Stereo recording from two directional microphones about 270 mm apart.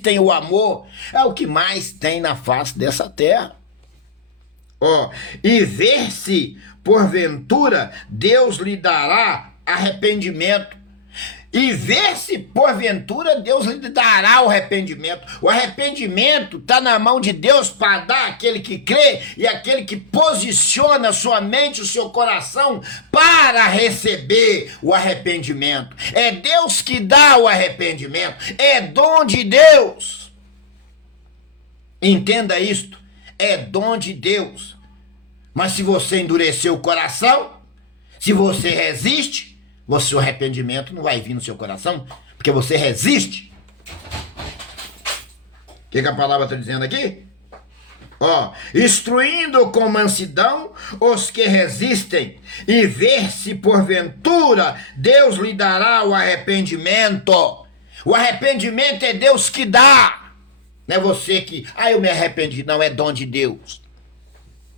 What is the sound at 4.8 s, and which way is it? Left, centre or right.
Speech, left.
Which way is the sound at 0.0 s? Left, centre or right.
Left.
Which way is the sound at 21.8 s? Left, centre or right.
Left.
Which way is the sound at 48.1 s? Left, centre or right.
Left.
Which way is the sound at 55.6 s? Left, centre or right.
Left.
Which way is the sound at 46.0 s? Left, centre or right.
Left.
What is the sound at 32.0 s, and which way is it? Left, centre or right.
A man's voice, left.